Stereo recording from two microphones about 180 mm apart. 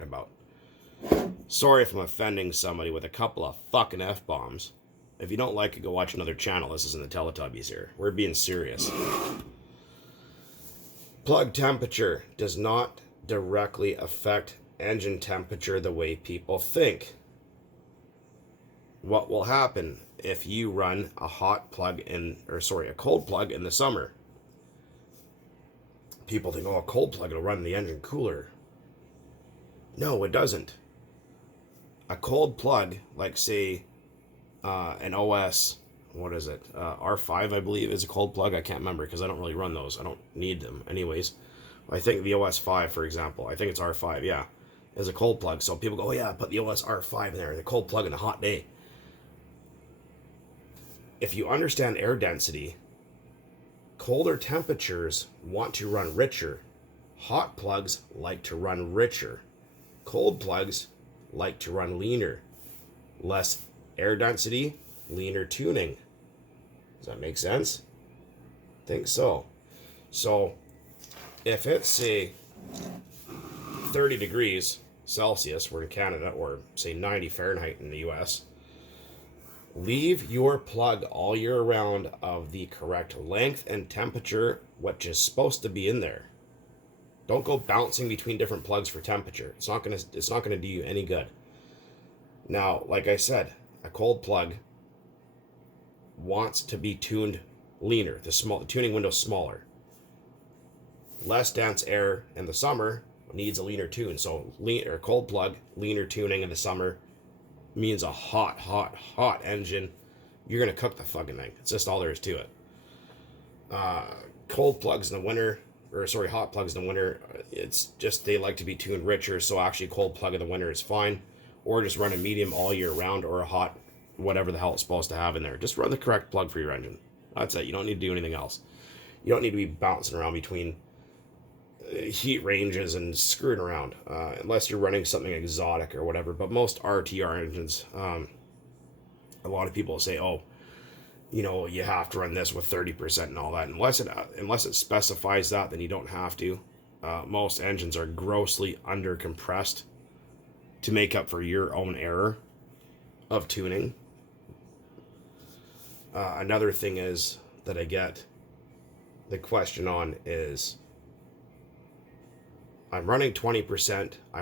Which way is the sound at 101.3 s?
30° left (ahead or behind).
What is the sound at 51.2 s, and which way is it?
Speech, 40° left (ahead or behind).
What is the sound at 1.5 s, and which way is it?
Speech, 35° left (ahead or behind).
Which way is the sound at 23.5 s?
35° left (ahead or behind).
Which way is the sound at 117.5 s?
35° left (ahead or behind).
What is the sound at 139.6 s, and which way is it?
Speech, 35° left (ahead or behind).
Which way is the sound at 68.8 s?
20° left (ahead or behind).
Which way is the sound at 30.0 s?
30° left (ahead or behind).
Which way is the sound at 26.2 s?
30° left (ahead or behind).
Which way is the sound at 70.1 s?
35° left (ahead or behind).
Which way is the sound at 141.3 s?
30° left (ahead or behind).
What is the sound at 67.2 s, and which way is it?
Speech, 25° left (ahead or behind).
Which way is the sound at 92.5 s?
40° left (ahead or behind).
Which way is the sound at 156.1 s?
30° left (ahead or behind).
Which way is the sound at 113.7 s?
35° left (ahead or behind).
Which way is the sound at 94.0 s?
35° left (ahead or behind).